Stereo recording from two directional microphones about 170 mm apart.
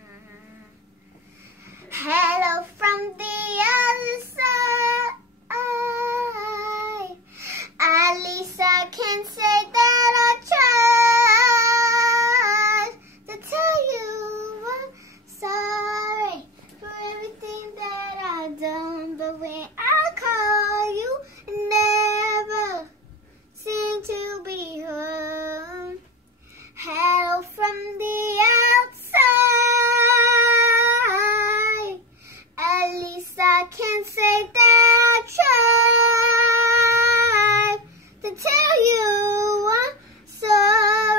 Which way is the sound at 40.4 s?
20° right (ahead or behind).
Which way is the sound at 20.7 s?
15° right (ahead or behind).